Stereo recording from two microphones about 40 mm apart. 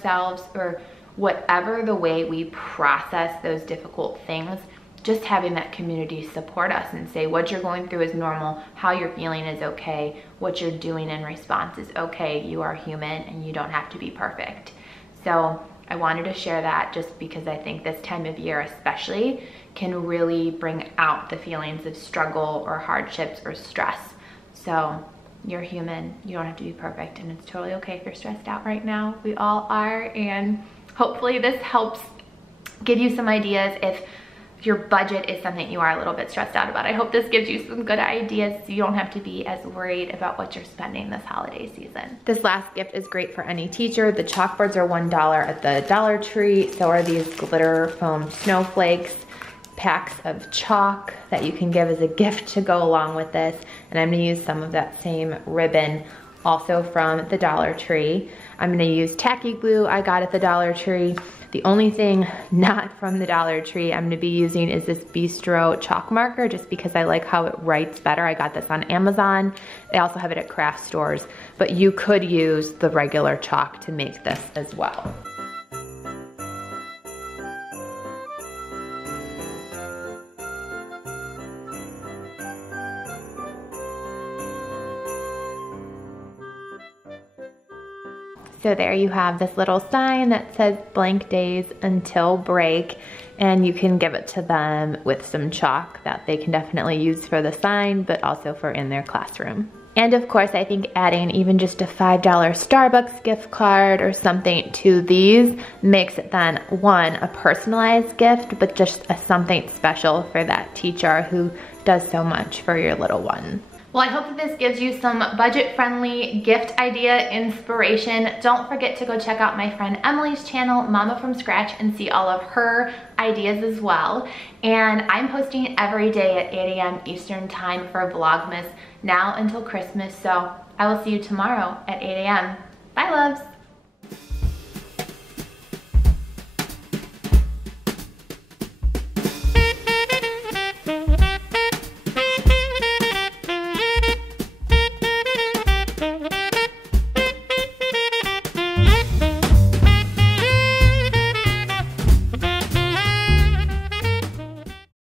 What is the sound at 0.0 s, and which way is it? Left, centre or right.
A woman's voice, centre.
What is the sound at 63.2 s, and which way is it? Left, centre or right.
A woman's voice, left.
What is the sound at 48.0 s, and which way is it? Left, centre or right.
A woman's voice, left.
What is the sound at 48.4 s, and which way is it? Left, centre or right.
Speech, centre.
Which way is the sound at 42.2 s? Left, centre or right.
Left.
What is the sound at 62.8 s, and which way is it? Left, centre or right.
A woman's voice, left.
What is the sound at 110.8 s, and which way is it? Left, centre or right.
A woman's voice, left.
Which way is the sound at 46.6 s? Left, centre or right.
Centre.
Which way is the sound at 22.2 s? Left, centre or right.
Centre.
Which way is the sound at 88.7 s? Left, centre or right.
Left.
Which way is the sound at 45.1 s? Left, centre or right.
Left.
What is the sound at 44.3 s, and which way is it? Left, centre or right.
Speech, centre.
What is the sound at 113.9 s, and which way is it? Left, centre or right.
A woman's voice, centre.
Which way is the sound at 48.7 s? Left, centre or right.
Left.